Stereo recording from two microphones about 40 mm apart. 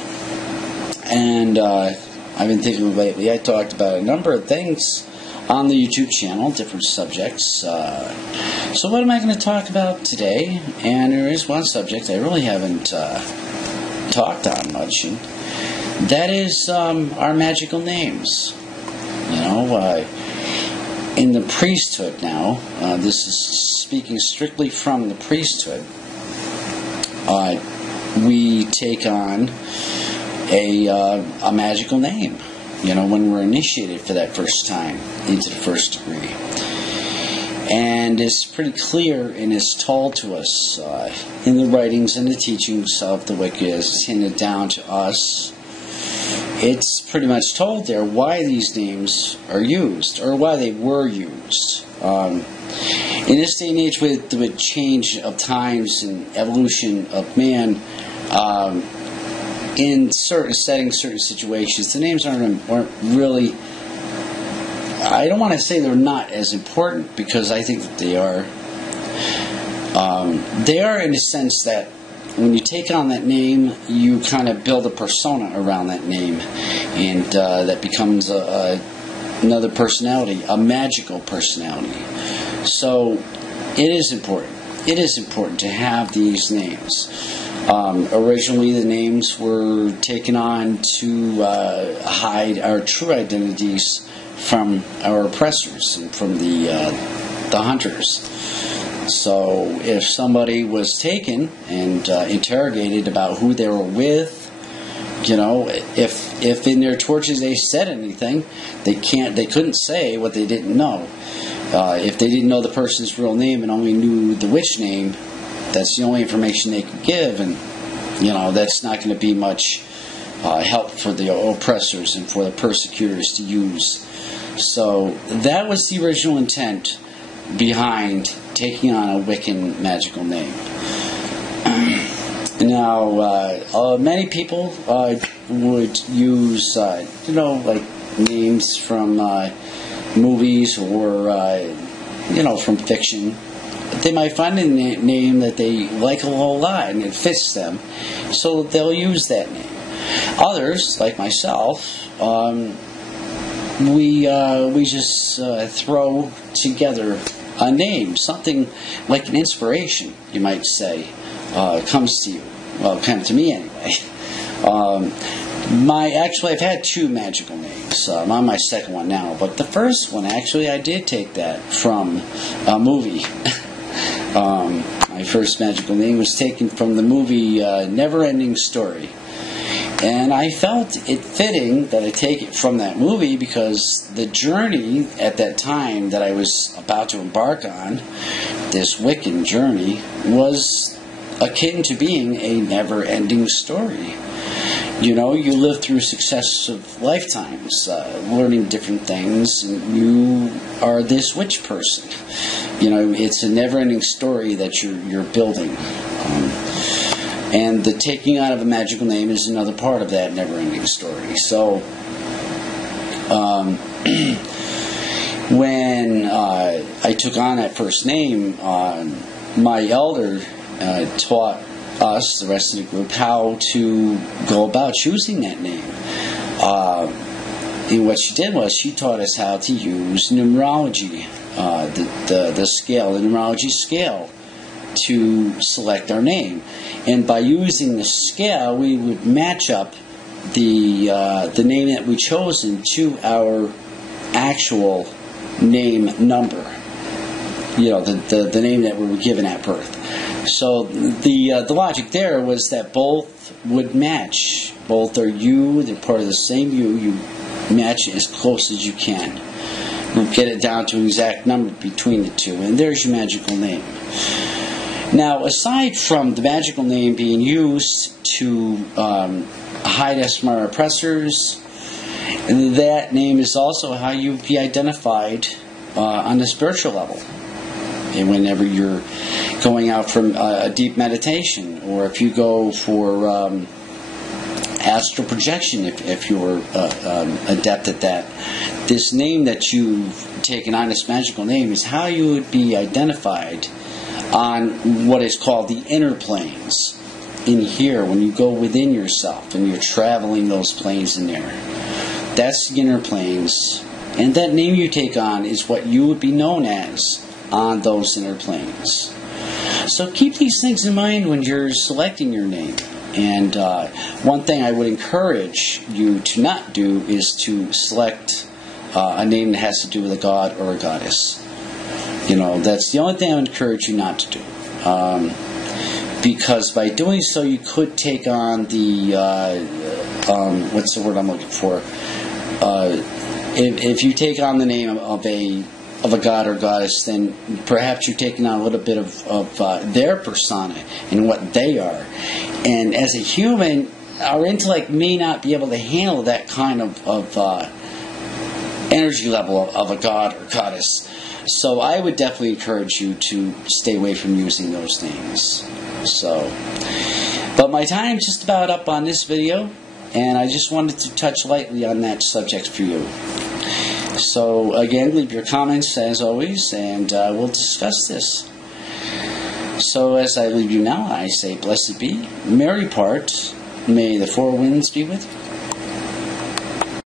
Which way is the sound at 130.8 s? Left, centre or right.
Centre.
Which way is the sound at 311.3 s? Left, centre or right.
Centre.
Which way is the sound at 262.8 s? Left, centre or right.
Centre.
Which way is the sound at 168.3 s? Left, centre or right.
Centre.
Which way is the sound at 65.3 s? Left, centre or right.
Right.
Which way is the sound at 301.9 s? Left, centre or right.
Centre.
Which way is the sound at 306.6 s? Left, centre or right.
Centre.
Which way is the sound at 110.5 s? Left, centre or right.
Centre.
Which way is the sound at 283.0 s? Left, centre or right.
Centre.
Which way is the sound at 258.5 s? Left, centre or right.
Centre.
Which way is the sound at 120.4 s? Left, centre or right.
Centre.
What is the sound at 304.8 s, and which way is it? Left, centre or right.
Speech, right.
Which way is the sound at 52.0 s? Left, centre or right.
Centre.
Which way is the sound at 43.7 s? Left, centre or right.
Right.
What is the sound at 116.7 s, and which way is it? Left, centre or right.
Speech, centre.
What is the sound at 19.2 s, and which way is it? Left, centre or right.
Speech, centre.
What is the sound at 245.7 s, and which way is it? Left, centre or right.
Speech, centre.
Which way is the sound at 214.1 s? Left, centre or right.
Centre.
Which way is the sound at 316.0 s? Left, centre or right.
Centre.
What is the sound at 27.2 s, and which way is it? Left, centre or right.
Speech, centre.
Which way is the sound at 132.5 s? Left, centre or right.
Centre.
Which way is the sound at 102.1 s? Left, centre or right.
Centre.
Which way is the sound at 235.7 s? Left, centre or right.
Centre.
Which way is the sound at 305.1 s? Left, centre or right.
Centre.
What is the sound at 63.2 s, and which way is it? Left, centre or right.
Speech, centre.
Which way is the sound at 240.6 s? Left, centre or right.
Centre.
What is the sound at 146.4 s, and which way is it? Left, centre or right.
Speech, right.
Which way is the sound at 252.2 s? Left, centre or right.
Centre.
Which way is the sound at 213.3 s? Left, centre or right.
Right.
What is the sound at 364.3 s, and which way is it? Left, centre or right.
A man's voice, centre.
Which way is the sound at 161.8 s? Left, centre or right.
Centre.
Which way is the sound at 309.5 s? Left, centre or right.
Centre.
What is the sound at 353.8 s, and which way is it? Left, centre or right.
A man's voice, centre.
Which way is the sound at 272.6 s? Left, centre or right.
Centre.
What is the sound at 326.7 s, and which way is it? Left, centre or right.
Speech, right.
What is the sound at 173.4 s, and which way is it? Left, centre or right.
Music, centre.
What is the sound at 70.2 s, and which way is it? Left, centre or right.
Speech, centre.